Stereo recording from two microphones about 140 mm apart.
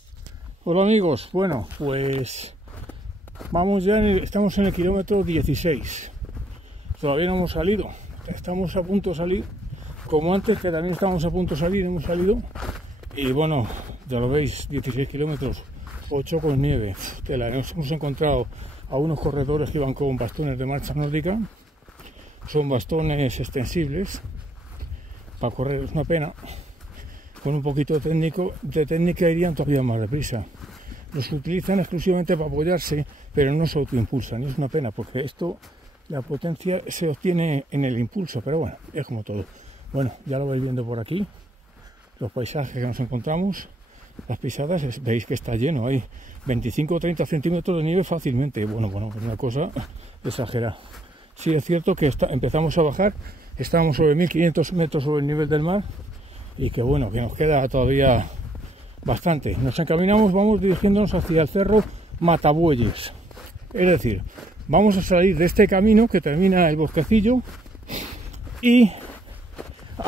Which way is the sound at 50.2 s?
45° right (ahead or behind).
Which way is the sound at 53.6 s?
90° right.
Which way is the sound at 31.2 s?
90° right.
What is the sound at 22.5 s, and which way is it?
Speech, 65° right (ahead or behind).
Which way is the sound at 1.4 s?
30° right (ahead or behind).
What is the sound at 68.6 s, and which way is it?
Speech, 55° right (ahead or behind).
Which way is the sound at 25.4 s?
55° right (ahead or behind).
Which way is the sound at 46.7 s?
60° right (ahead or behind).